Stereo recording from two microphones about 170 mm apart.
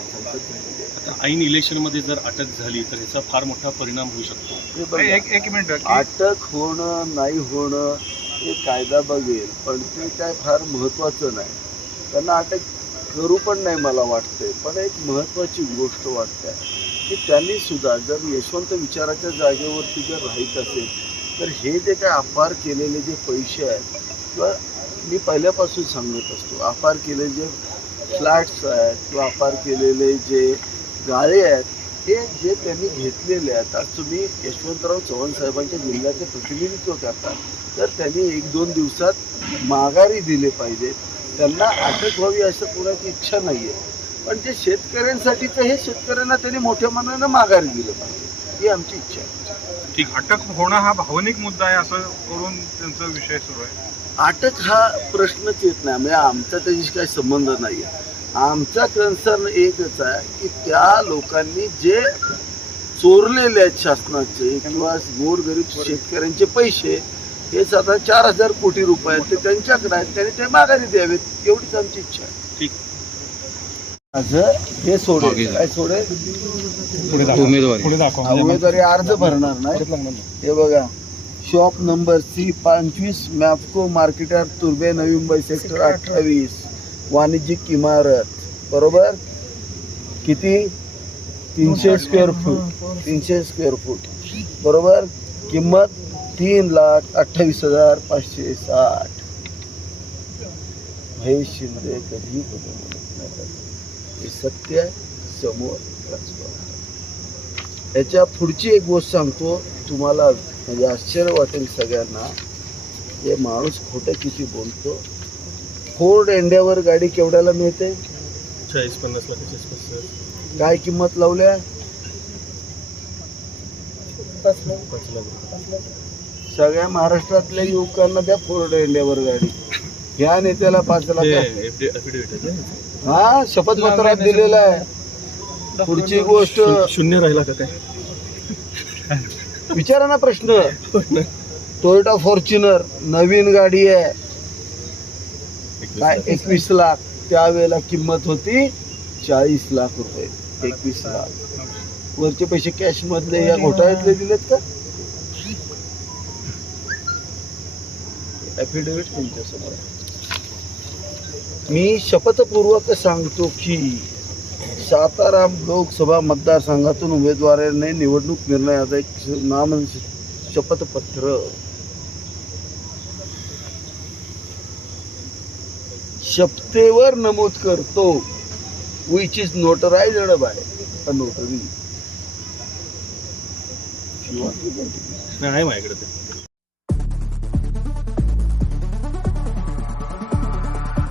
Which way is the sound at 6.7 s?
15° left (ahead or behind).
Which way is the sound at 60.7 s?
15° left (ahead or behind).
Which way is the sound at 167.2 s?
5° right (ahead or behind).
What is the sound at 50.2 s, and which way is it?
Speech, 15° left (ahead or behind).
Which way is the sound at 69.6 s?
10° left (ahead or behind).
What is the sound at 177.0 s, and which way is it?
Speech, 15° left (ahead or behind).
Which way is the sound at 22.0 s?
10° left (ahead or behind).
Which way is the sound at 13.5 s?
10° left (ahead or behind).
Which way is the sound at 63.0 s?
10° left (ahead or behind).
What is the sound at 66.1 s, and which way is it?
Speech, 10° left (ahead or behind).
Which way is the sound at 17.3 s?
20° left (ahead or behind).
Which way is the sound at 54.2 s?
5° left (ahead or behind).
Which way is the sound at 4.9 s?
20° left (ahead or behind).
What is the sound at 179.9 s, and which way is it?
Speech, 15° left (ahead or behind).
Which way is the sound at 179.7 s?
35° left (ahead or behind).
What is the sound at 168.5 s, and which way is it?
Cricket, 10° right (ahead or behind).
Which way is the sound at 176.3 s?
50° left (ahead or behind).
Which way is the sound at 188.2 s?
Centre (ahead or behind).